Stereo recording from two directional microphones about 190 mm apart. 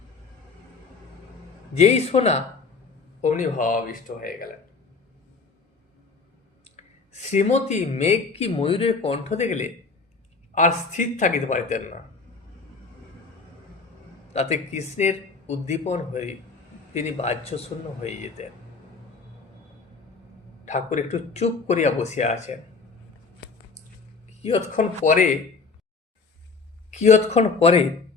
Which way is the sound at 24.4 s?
35° left (ahead or behind).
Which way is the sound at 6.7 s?
35° left (ahead or behind).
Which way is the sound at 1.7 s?
35° left (ahead or behind).